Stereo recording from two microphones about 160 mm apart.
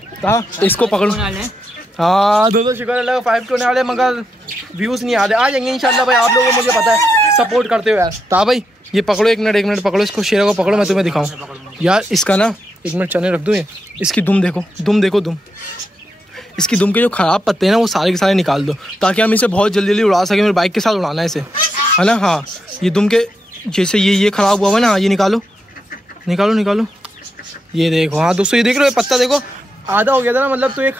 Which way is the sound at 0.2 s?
15° left (ahead or behind).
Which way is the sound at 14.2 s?
5° left (ahead or behind).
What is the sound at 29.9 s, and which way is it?
Speech, 10° right (ahead or behind).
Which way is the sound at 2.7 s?
10° right (ahead or behind).